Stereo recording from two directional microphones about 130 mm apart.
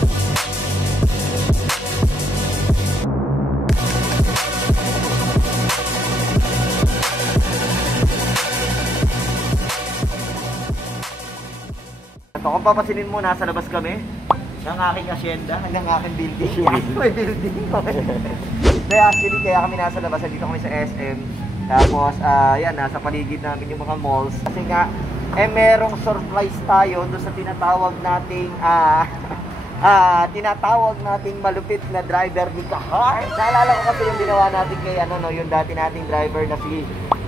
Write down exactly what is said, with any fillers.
Ito, kung papasinin mo, nasa labas kami ng aking asyenda, ng aking building. May building. Kaya actually, kaya kami nasa labas, dito kami sa S M. Tapos, uh, yan, nasa paligid namin yung mga malls. Kasi nga, eh merong surprise tayo doon sa tinatawag nating, ah, uh, uh, tinatawag nating malupit na driver ni Kahar. Naalala ko kasi yung ginawa natin kay, ano, no, yung dati nating driver na si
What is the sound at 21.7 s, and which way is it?
Speech, centre (ahead or behind).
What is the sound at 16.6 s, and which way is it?
A woman's voice, 5° left (ahead or behind).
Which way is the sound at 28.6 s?
10° left (ahead or behind).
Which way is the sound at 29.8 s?
5° right (ahead or behind).